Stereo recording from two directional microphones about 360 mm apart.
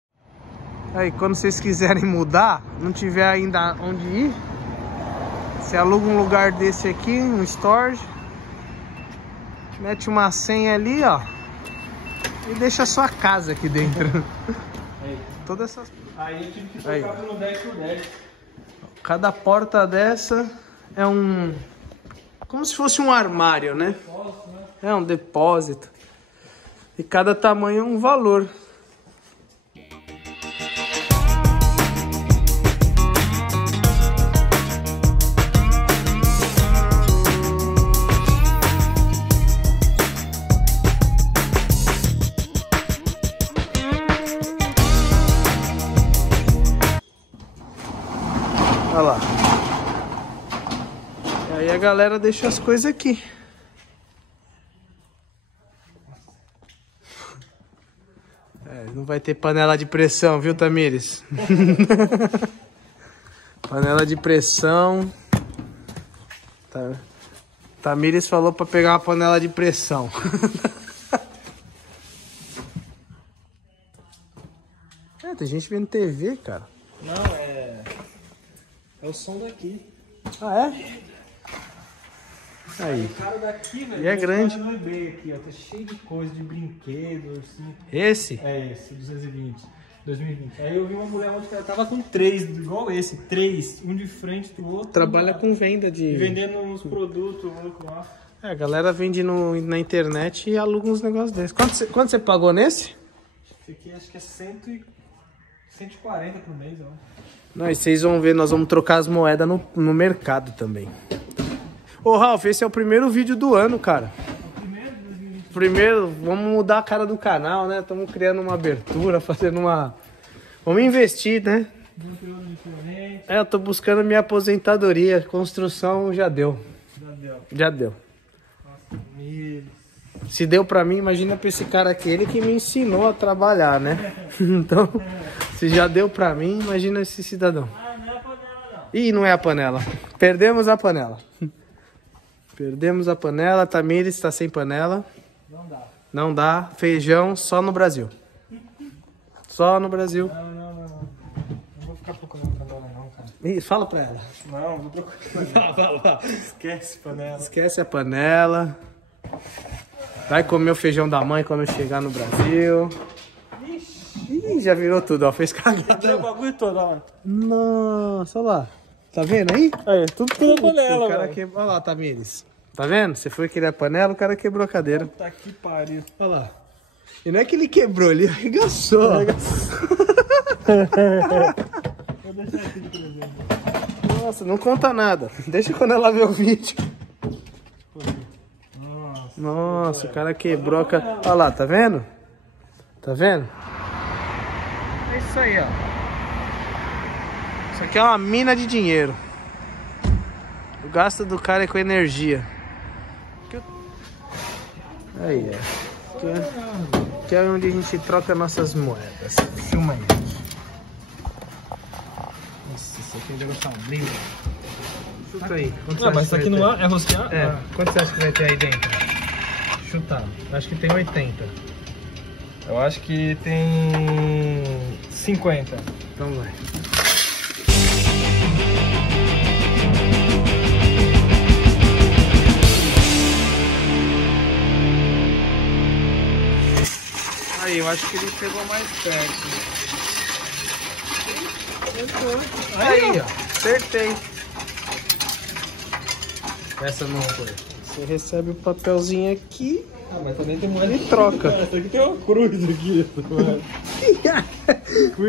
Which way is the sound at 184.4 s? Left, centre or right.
Centre.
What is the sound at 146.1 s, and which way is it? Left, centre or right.
A man's voice, centre.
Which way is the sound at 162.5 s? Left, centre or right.
Centre.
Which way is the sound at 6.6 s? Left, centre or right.
Right.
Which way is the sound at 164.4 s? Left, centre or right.
Centre.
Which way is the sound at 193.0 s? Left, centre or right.
Centre.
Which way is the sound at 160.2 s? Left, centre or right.
Centre.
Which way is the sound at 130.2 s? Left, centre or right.
Centre.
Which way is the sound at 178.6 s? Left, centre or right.
Right.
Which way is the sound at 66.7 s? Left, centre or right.
Centre.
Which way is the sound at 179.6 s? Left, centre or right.
Centre.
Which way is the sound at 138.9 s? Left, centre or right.
Centre.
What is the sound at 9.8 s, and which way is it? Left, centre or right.
Speech, centre.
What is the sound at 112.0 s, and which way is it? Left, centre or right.
A man's voice, centre.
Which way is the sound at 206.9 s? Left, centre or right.
Centre.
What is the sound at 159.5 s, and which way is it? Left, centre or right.
Speech, left.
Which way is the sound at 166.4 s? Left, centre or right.
Centre.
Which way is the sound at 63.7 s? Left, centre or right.
Centre.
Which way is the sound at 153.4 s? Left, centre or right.
Centre.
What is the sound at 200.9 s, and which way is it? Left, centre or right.
Speech, centre.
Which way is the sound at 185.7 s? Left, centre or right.
Centre.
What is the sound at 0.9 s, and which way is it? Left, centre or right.
Speech, centre.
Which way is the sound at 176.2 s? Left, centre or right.
Right.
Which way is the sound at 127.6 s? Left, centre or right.
Centre.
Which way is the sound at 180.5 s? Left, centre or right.
Centre.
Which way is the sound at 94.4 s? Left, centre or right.
Centre.